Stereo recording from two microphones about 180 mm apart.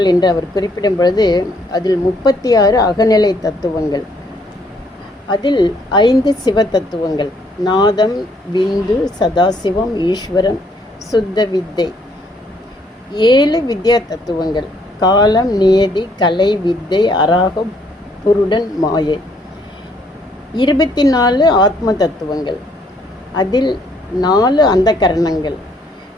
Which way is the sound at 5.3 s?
25° left (ahead or behind).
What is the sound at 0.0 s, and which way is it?
A woman's voice, 25° left (ahead or behind).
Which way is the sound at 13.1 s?
25° left (ahead or behind).